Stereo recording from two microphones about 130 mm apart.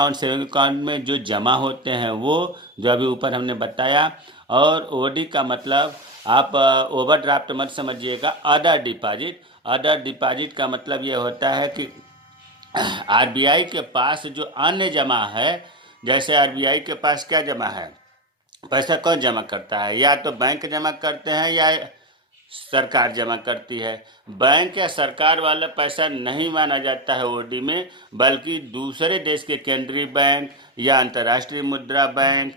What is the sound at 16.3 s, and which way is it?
Speech, 35° right (ahead or behind).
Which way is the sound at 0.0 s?
35° right (ahead or behind).